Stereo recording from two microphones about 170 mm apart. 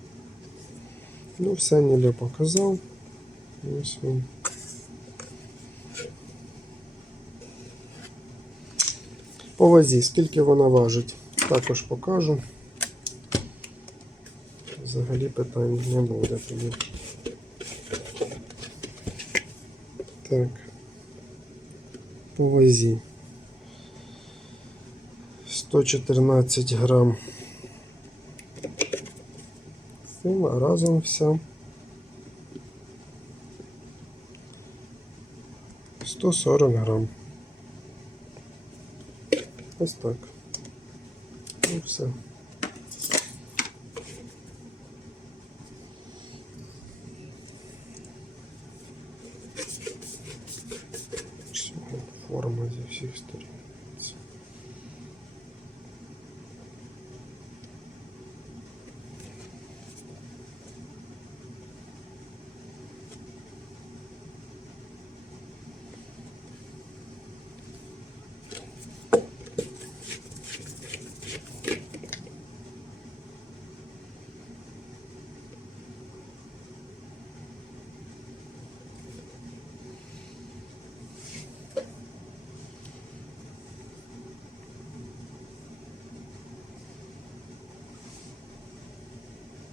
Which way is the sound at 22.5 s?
55° right (ahead or behind).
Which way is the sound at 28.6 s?
10° left (ahead or behind).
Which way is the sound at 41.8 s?
10° right (ahead or behind).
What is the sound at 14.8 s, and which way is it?
Speech, 10° right (ahead or behind).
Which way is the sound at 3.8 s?
5° left (ahead or behind).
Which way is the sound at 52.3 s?
5° right (ahead or behind).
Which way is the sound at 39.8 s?
15° right (ahead or behind).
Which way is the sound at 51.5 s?
Centre (ahead or behind).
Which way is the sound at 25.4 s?
Centre (ahead or behind).